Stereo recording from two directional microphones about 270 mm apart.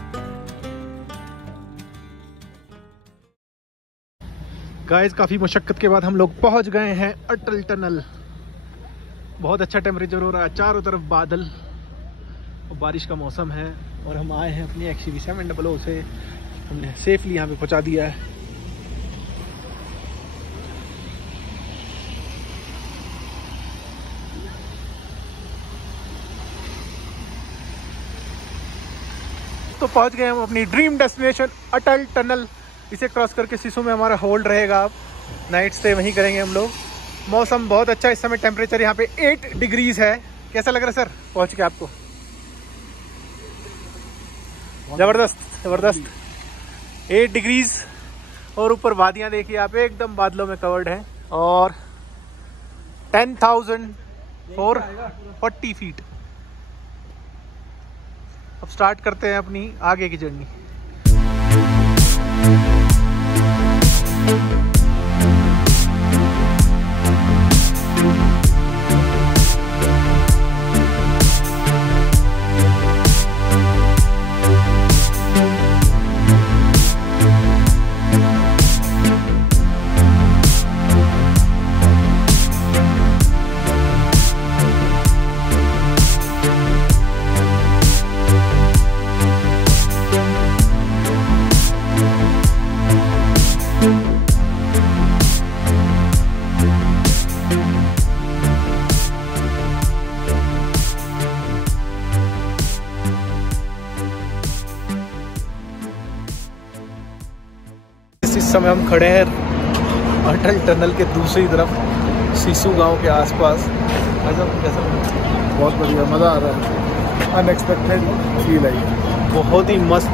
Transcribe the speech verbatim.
Guys काफ़ी मुशक्कत के बाद हम लोग पहुंच गए हैं अटल टनल। बहुत अच्छा टेम्परेचर हो रहा है, चारों तरफ बादल और बारिश का मौसम है। और हम आए हैं अपनी x you V seven double O से, हमने सेफली यहाँ पे पहुंचा दिया है। तो पहुंच गए हम अपनी ड्रीम डेस्टिनेशन अटल टनल। इसे क्रॉस करके सिसु में हमारा होल्ड रहेगा, अब नाइट स्टे वहीं करेंगे हम लोग। मौसम बहुत अच्छा, इस समय टेम्परेचर यहाँ पे आठ डिग्रीज है। कैसा लग रहा है सर पहुंच के आपको? जबरदस्त जबरदस्त आठ डिग्रीज। और ऊपर वादियाँ देखिए आप, एकदम बादलों में कवर्ड है। और ten thousand four forty feet. अब स्टार्ट करते हैं अपनी आगे की जर्नी। इस समय हम खड़े हैं अटल टनल के दूसरी तरफ, सिसु गांव के आसपास। कैसा? बहुत बढ़िया, मज़ा आ रहा है। अनएक्सपेक्टेड फील आई, बहुत ही मस्त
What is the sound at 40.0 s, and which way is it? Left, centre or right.
A woman's voice, centre.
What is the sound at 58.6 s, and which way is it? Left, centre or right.
Speech, centre.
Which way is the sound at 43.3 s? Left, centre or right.
Left.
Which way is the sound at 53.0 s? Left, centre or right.
Centre.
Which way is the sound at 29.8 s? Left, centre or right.
Centre.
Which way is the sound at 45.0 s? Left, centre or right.
Centre.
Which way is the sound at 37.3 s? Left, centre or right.
Centre.